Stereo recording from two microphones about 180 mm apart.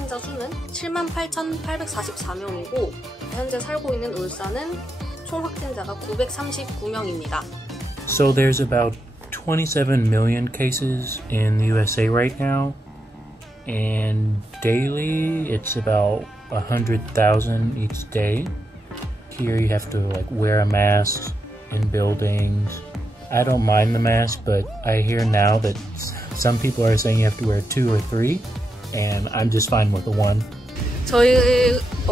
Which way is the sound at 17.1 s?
15° left (ahead or behind).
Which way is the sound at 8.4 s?
15° left (ahead or behind).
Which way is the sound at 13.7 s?
10° left (ahead or behind).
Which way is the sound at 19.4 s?
15° left (ahead or behind).